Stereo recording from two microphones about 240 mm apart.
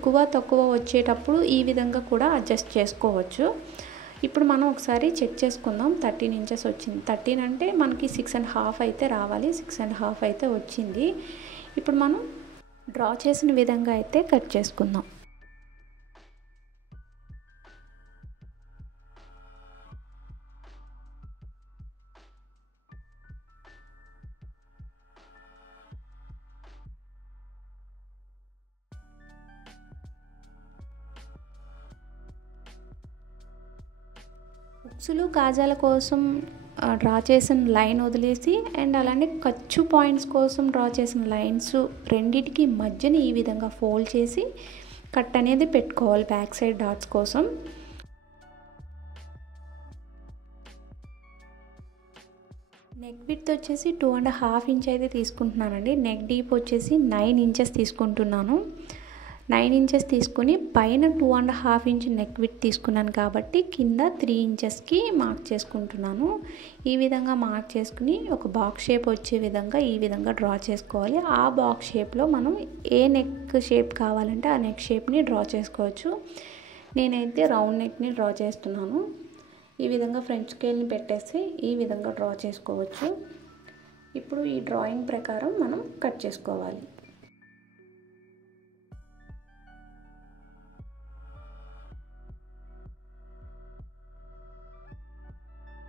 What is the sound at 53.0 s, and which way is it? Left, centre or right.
A woman's voice, right.